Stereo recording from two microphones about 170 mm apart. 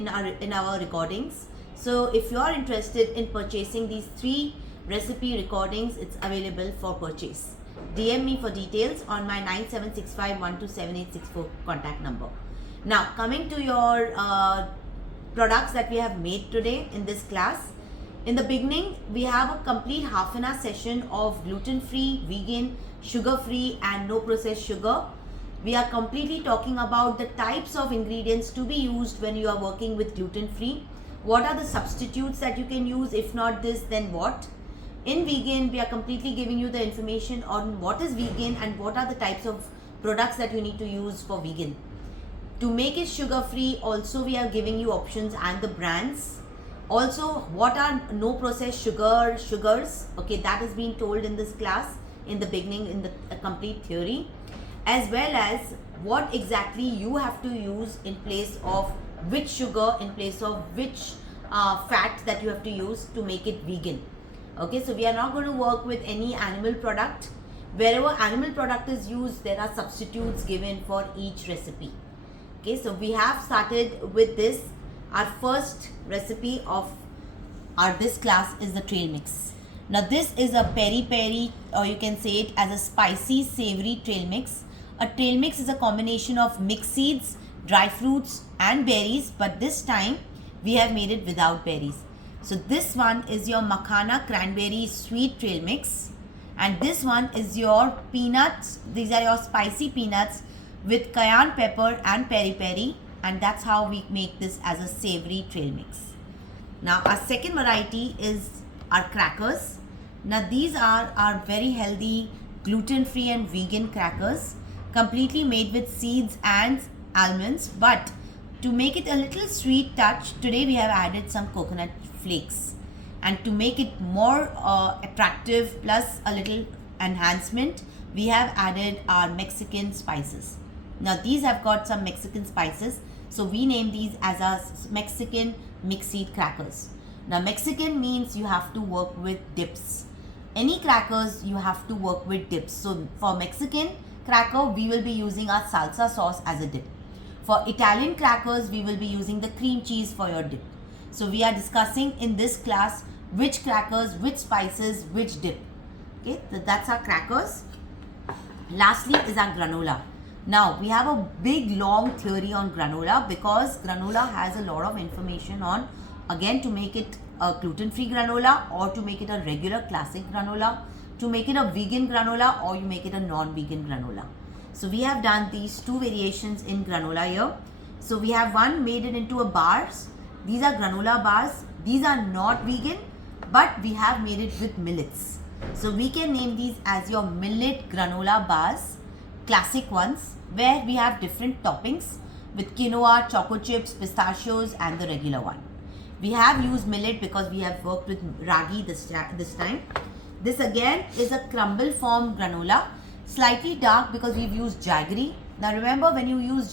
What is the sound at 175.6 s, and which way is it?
A woman's voice, 15° right (ahead or behind).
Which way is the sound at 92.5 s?
45° right (ahead or behind).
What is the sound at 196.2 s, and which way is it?
A woman's voice, 25° right (ahead or behind).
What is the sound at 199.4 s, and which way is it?
A woman's voice, 25° right (ahead or behind).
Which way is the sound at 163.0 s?
20° right (ahead or behind).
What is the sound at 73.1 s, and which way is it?
A woman's voice, 10° right (ahead or behind).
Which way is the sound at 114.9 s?
55° right (ahead or behind).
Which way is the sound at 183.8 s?
20° right (ahead or behind).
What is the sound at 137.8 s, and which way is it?
A woman's voice, 20° right (ahead or behind).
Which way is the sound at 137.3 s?
20° right (ahead or behind).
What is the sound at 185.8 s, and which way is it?
A woman's voice, 20° right (ahead or behind).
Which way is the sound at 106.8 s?
45° right (ahead or behind).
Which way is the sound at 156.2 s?
20° right (ahead or behind).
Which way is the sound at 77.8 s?
25° right (ahead or behind).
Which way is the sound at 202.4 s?
30° right (ahead or behind).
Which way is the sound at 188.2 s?
20° right (ahead or behind).